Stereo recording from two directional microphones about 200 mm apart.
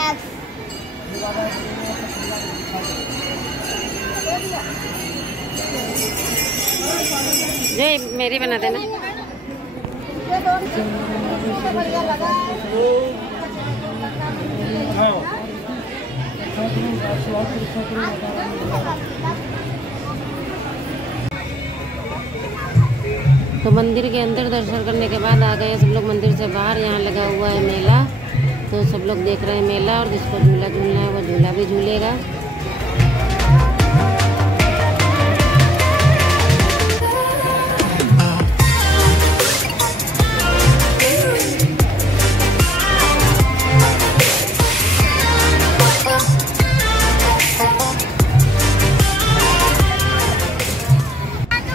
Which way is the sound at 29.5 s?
35° right (ahead or behind).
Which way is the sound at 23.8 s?
30° right (ahead or behind).